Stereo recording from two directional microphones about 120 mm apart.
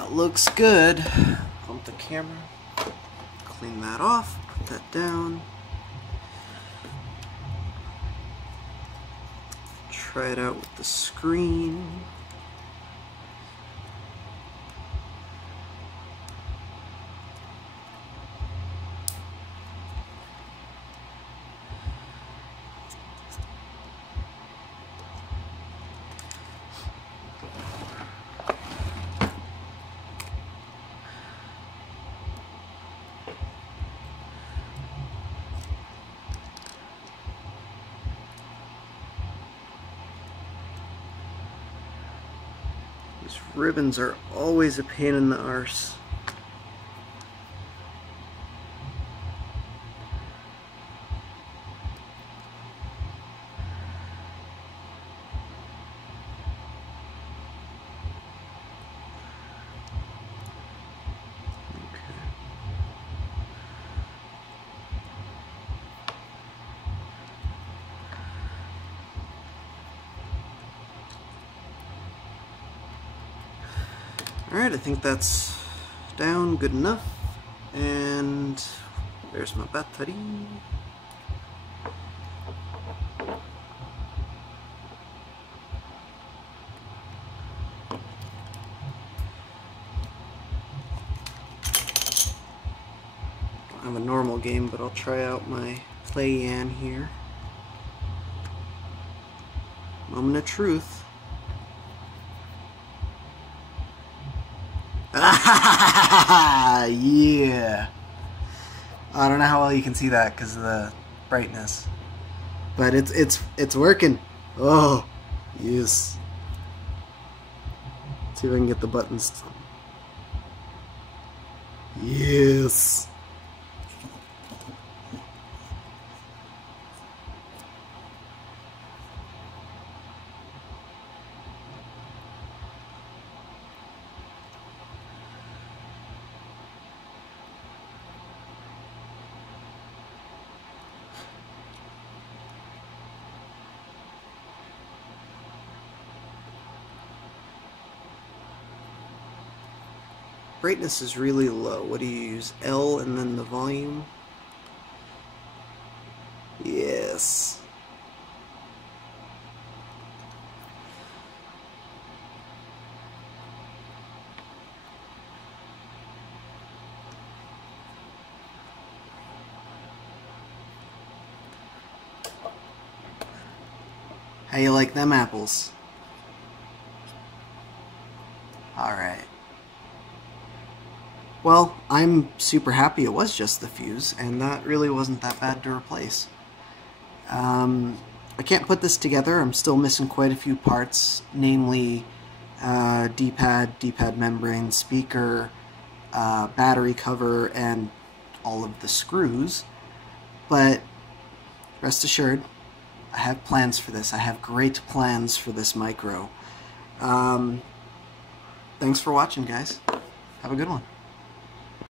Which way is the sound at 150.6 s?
25° left (ahead or behind).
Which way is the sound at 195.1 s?
35° left (ahead or behind).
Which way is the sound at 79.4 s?
15° left (ahead or behind).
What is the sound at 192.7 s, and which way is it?
Speech, 45° left (ahead or behind).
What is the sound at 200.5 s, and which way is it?
Speech, 50° left (ahead or behind).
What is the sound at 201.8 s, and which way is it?
Speech, 50° left (ahead or behind).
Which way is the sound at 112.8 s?
30° left (ahead or behind).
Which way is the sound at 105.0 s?
25° left (ahead or behind).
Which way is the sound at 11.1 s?
20° left (ahead or behind).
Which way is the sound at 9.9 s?
25° left (ahead or behind).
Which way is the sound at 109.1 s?
25° left (ahead or behind).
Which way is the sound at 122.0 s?
30° left (ahead or behind).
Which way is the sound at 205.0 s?
55° left (ahead or behind).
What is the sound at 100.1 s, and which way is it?
Speech, 25° left (ahead or behind).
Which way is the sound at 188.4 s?
50° left (ahead or behind).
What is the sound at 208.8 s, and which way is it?
Speech, 45° left (ahead or behind).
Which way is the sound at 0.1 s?
40° left (ahead or behind).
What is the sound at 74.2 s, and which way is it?
Speech, 20° left (ahead or behind).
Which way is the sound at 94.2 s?
15° left (ahead or behind).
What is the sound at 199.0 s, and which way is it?
Speech, 40° left (ahead or behind).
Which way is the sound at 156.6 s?
25° left (ahead or behind).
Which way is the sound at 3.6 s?
15° left (ahead or behind).